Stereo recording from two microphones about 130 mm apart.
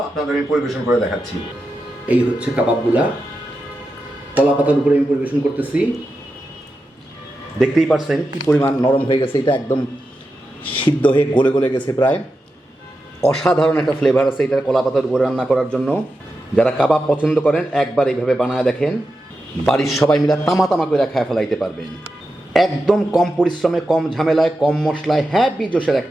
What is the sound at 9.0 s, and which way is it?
Speech, 40° left (ahead or behind).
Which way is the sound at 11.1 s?
35° left (ahead or behind).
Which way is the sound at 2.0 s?
10° right (ahead or behind).